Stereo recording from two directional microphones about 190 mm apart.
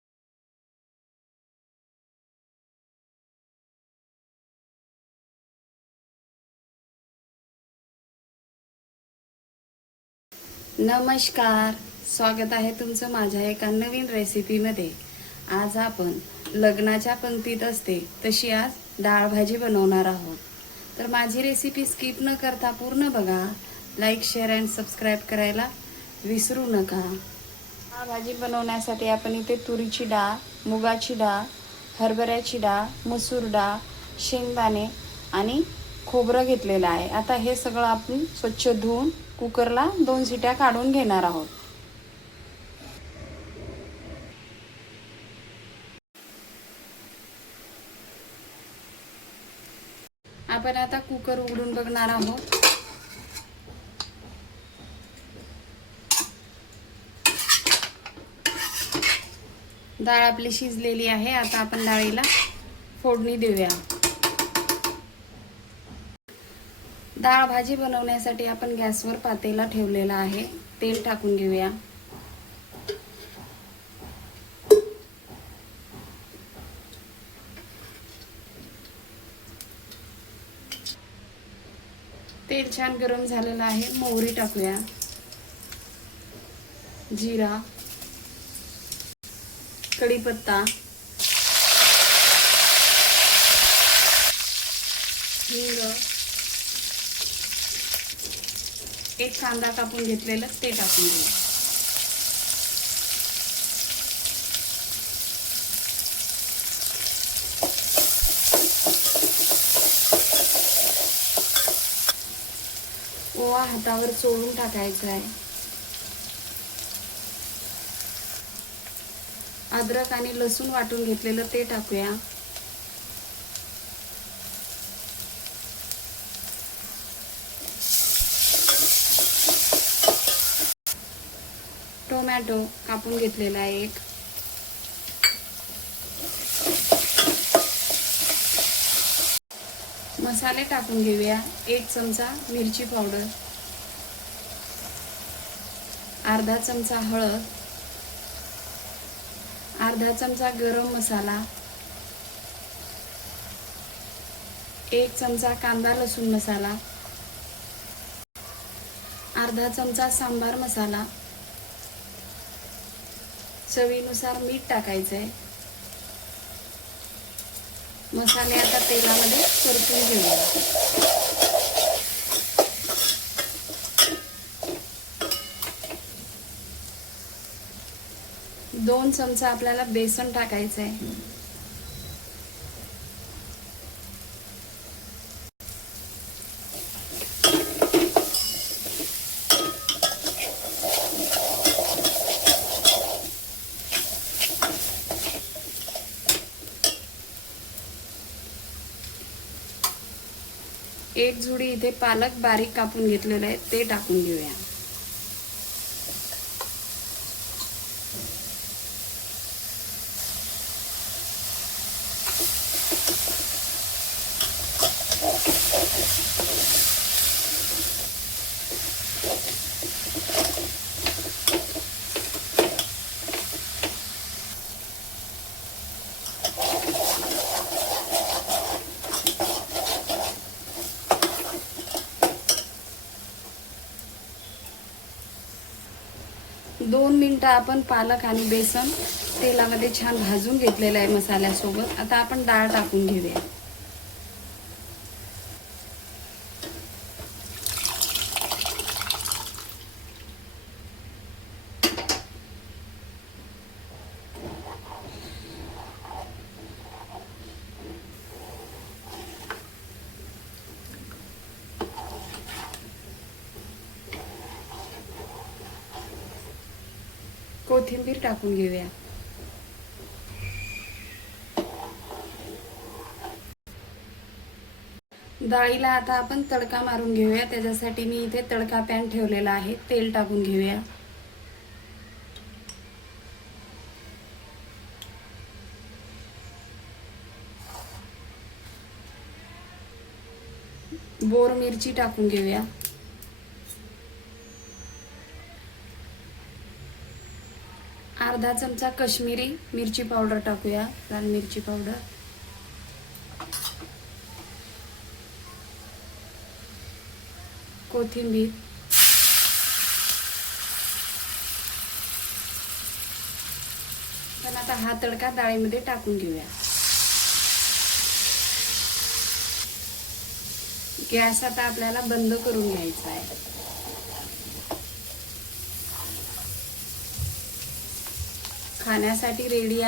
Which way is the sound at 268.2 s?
55° left (ahead or behind).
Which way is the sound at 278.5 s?
55° left (ahead or behind).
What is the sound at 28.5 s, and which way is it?
A woman's voice, centre (ahead or behind).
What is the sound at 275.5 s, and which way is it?
A woman's voice, 55° left (ahead or behind).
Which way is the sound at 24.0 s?
55° left (ahead or behind).